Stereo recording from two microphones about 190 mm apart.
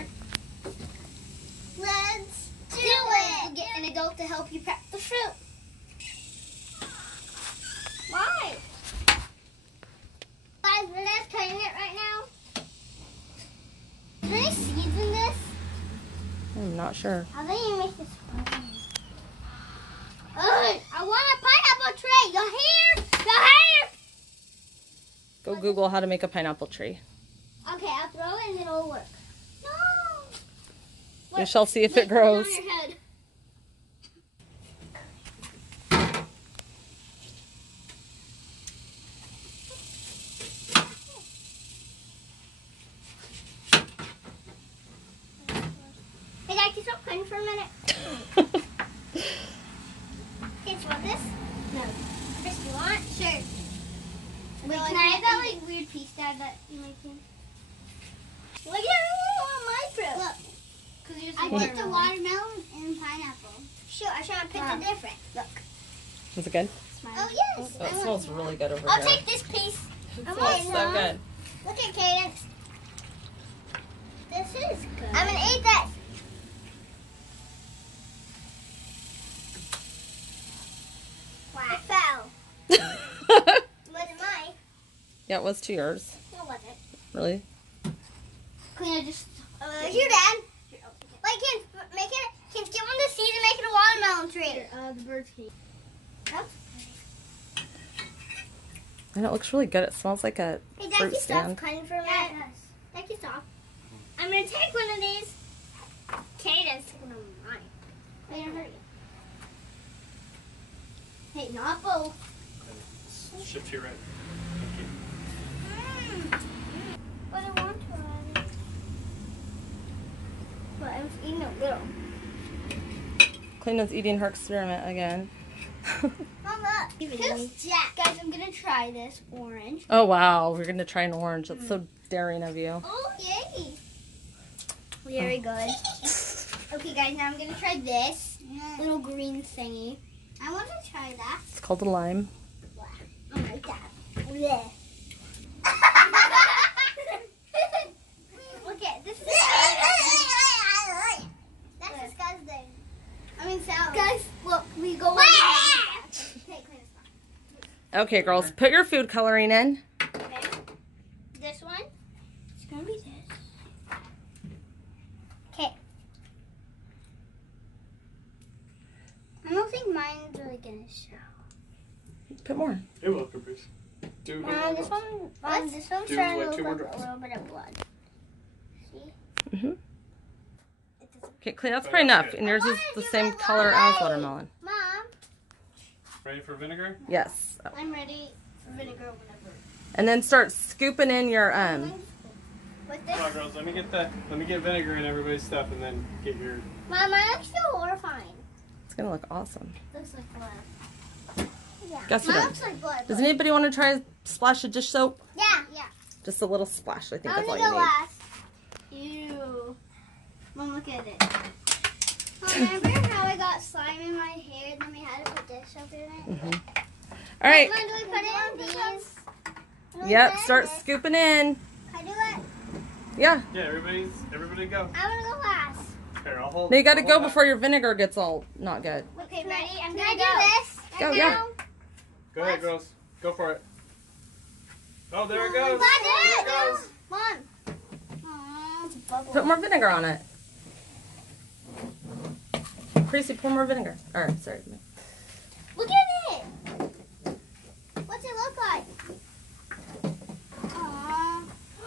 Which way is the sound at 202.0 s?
25° right (ahead or behind).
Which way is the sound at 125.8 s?
15° right (ahead or behind).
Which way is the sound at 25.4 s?
5° right (ahead or behind).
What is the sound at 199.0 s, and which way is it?
A woman's voice, 15° right (ahead or behind).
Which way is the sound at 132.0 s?
15° right (ahead or behind).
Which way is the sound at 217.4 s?
5° left (ahead or behind).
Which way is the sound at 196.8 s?
5° right (ahead or behind).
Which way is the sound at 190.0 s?
10° right (ahead or behind).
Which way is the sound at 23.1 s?
5° right (ahead or behind).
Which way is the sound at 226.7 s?
15° right (ahead or behind).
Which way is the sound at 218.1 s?
5° right (ahead or behind).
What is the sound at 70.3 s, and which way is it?
Speech, centre (ahead or behind).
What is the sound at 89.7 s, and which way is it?
Speech, centre (ahead or behind).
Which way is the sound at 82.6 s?
Centre (ahead or behind).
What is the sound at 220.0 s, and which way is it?
A woman's voice, 15° right (ahead or behind).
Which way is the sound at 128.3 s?
10° left (ahead or behind).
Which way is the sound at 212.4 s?
10° left (ahead or behind).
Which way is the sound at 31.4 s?
Centre (ahead or behind).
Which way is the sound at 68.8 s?
25° left (ahead or behind).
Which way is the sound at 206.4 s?
15° right (ahead or behind).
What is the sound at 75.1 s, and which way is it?
Speech, 5° left (ahead or behind).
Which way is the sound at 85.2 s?
Centre (ahead or behind).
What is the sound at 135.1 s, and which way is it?
Speech, centre (ahead or behind).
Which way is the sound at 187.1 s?
10° right (ahead or behind).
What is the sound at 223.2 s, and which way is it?
A woman's voice, 15° right (ahead or behind).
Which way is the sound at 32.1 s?
20° right (ahead or behind).